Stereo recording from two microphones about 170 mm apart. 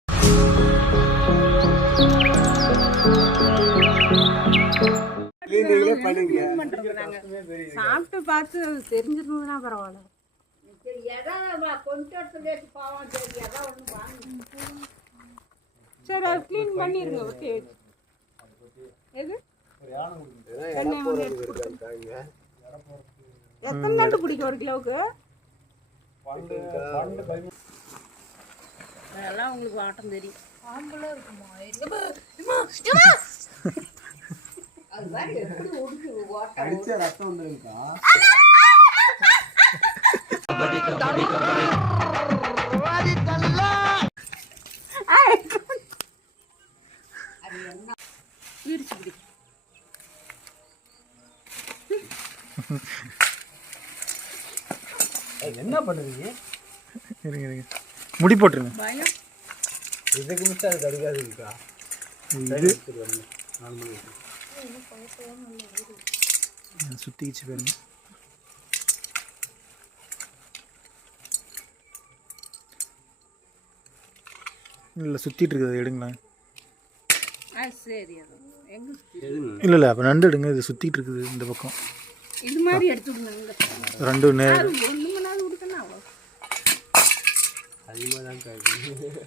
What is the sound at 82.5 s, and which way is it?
Speech, 65° left (ahead or behind).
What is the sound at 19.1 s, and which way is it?
Speech, 30° left (ahead or behind).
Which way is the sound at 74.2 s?
5° left (ahead or behind).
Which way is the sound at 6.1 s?
55° left (ahead or behind).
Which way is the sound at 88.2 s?
20° right (ahead or behind).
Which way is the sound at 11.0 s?
25° right (ahead or behind).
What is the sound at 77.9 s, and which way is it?
Speech, 65° left (ahead or behind).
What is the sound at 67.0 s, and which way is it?
Speech, 5° left (ahead or behind).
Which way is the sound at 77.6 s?
65° left (ahead or behind).